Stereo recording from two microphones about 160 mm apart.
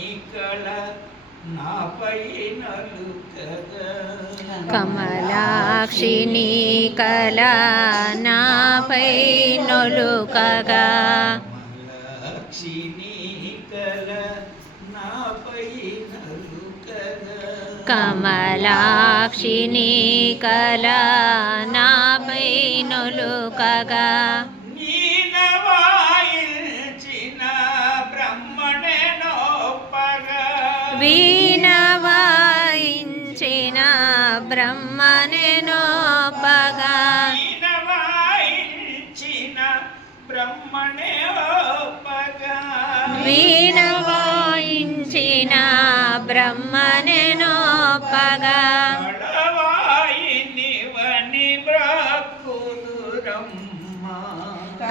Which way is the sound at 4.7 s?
20° left (ahead or behind).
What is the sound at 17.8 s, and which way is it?
A woman's voice, 10° left (ahead or behind).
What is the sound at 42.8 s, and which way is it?
Music, 15° left (ahead or behind).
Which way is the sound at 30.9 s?
10° left (ahead or behind).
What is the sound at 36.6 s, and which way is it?
Mantra, 15° left (ahead or behind).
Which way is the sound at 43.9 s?
5° left (ahead or behind).